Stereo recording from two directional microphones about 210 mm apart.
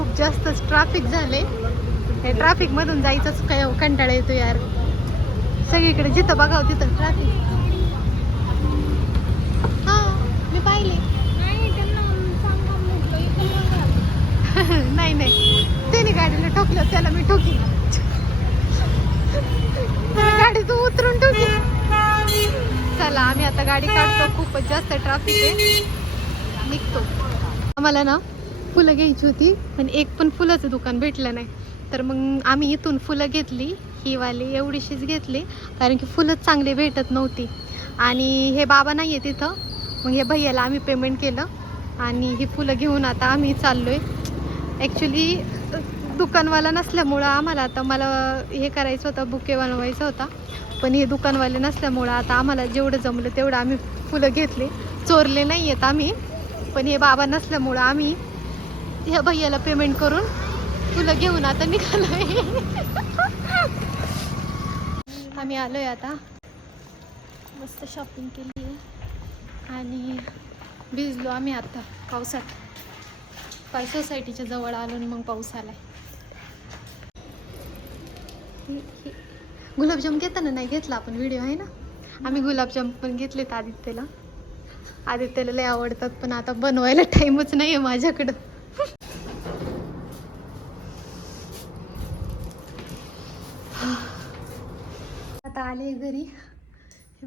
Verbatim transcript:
खूप जास्तच ट्रॅफिक झाले. हे ट्रॅफिक मधून जायचंच काय कंटाळा येतो यार. सगळीकडे जिथं बघावं तिथं ट्रॅफिक. हा मी पाहिले. नाही नाही त्याने गाडीला ठोकलं त्याला मी ठोकी. गाडी तू उतरून ठोकी. चला आम्ही आता गाडी काढतो. खूपच जास्त ट्रॅफिक आहे. निघतो. आम्हाला ना फुलं घ्यायची होती पण एक पण फुलाचं दुकान भेटलं नाही. तर मग आम्ही इथून फुलं घेतली. ही वाली एवढीशीच घेतली कारण की फुलंच चांगली भेटत नव्हती. आणि हे बाबा नाही आहे तिथं. मग हे भैयाला आम्ही पेमेंट केलं आणि ही फुलं घेऊन आता आम्ही चाललो आहे. ॲक्च्युली दुकानवाला नसल्यामुळं आम्हाला आता मला हे करायचं होतं बुके बनवायचा होता. पण हे दुकानवाले नसल्यामुळं आता आम्हाला जेवढं जमलं तेवढं आम्ही फुलं घेतले. चोरले नाही आहेत आम्ही. पण हे बाबा नसल्यामुळं आम्ही ह्या भैयाला पेमेंट करून फुलं घेऊन आता निघालो आहे. आम्ही आलो आहे आता. मस्त शॉपिंग केली आहे आणि भिजलो आम्ही आता पावसात. काय सोसायटीच्या जवळ आलो आणि मग पाऊस आलाय. गुलाबजाम घेताना नाही घेतला आपण व्हिडिओ आहे ना. आम्ही गुलाबजाम पण घेतलेत आदित्यला. आदित्यला लय आवडतात पण आता बनवायला टाइमच नाही आहे माझ्याकडं. आता आले घरी.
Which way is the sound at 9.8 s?
20° left (ahead or behind).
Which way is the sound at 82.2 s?
5° left (ahead or behind).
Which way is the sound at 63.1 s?
5° left (ahead or behind).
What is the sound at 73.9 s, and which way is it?
Speech, 5° left (ahead or behind).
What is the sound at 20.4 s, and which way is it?
Vehicle, 10° left (ahead or behind).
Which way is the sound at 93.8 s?
5° left (ahead or behind).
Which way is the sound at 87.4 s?
Centre (ahead or behind).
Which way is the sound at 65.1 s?
Centre (ahead or behind).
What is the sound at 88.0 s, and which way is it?
A woman's voice, 15° left (ahead or behind).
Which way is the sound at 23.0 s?
5° left (ahead or behind).